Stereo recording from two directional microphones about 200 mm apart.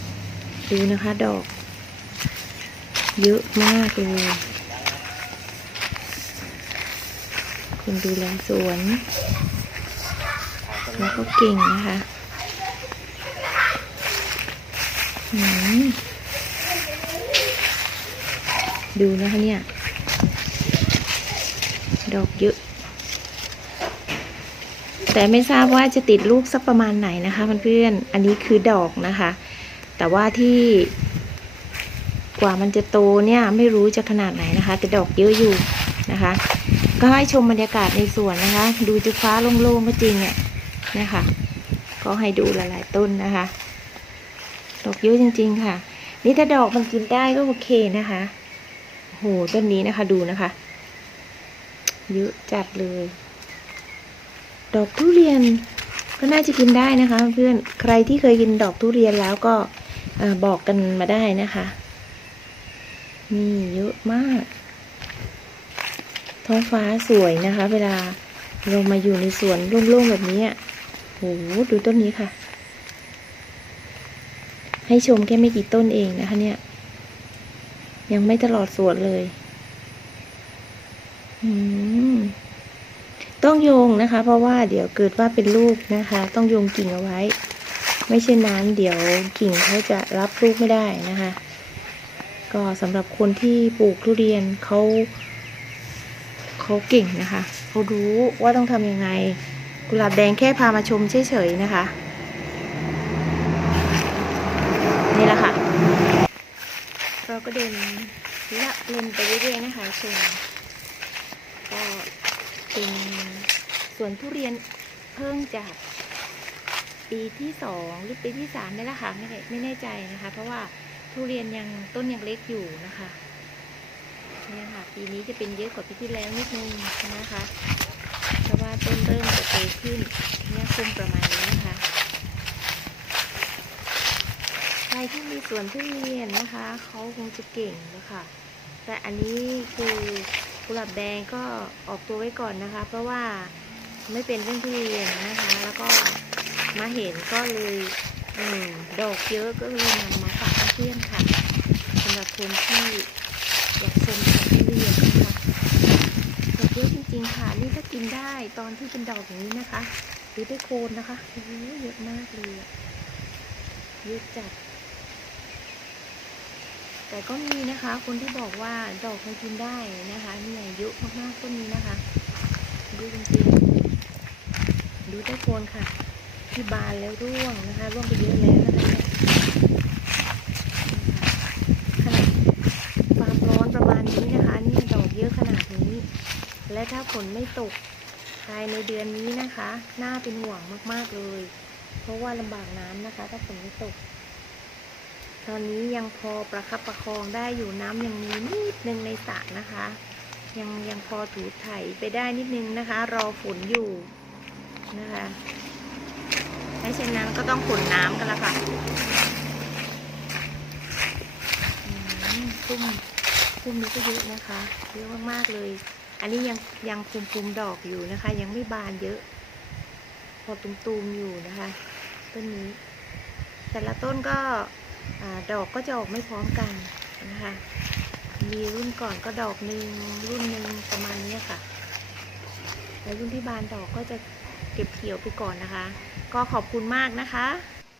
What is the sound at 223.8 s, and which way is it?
Speech, centre (ahead or behind).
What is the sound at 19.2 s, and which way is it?
Speech, centre (ahead or behind).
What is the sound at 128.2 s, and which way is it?
Speech, centre (ahead or behind).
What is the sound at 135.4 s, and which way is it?
Speech, 5° right (ahead or behind).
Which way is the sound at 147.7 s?
Centre (ahead or behind).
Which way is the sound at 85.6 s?
Centre (ahead or behind).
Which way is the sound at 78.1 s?
Centre (ahead or behind).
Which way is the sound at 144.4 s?
15° right (ahead or behind).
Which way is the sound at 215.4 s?
20° right (ahead or behind).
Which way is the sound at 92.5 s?
Centre (ahead or behind).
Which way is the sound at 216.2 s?
Centre (ahead or behind).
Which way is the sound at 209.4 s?
Centre (ahead or behind).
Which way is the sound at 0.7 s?
Centre (ahead or behind).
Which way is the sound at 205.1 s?
Centre (ahead or behind).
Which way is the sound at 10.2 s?
Centre (ahead or behind).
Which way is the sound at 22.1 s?
Centre (ahead or behind).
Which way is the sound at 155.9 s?
Centre (ahead or behind).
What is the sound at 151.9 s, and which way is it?
Speech, centre (ahead or behind).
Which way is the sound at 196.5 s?
Centre (ahead or behind).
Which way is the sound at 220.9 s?
5° right (ahead or behind).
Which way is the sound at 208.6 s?
Centre (ahead or behind).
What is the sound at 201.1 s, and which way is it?
Speech, centre (ahead or behind).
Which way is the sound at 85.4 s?
15° right (ahead or behind).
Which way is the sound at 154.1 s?
5° left (ahead or behind).